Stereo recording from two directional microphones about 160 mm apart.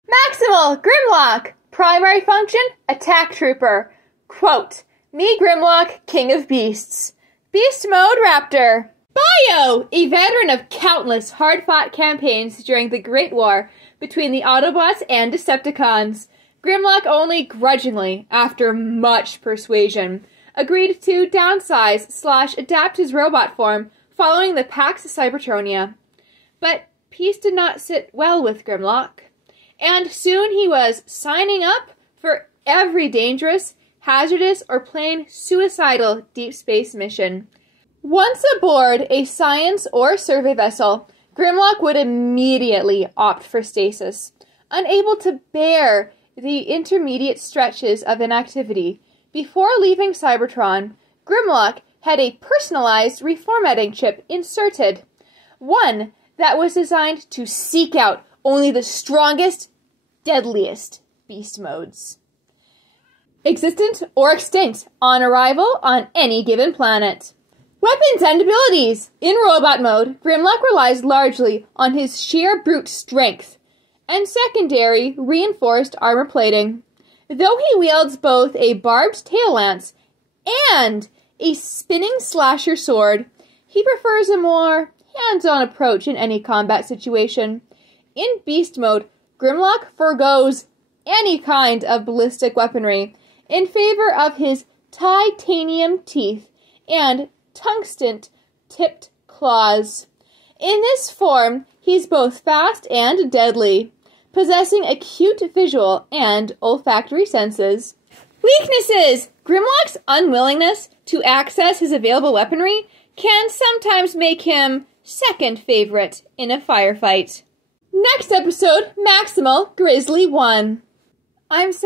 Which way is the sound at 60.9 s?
25° right (ahead or behind).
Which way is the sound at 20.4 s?
20° right (ahead or behind).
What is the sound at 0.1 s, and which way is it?
A child's voice, 20° right (ahead or behind).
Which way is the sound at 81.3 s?
25° right (ahead or behind).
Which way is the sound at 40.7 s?
25° right (ahead or behind).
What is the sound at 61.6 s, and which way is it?
Speech, 20° right (ahead or behind).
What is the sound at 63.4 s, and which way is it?
Speech, 30° right (ahead or behind).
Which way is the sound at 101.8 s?
30° right (ahead or behind).